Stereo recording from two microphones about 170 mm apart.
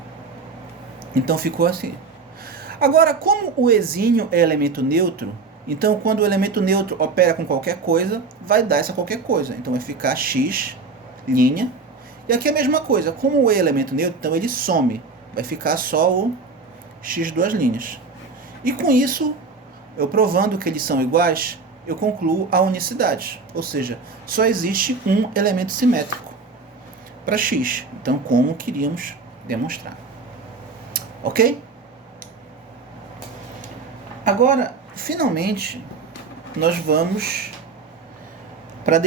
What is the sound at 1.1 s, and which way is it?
Speech, 60° right (ahead or behind).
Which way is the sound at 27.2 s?
55° right (ahead or behind).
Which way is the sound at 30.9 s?
60° right (ahead or behind).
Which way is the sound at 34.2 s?
50° right (ahead or behind).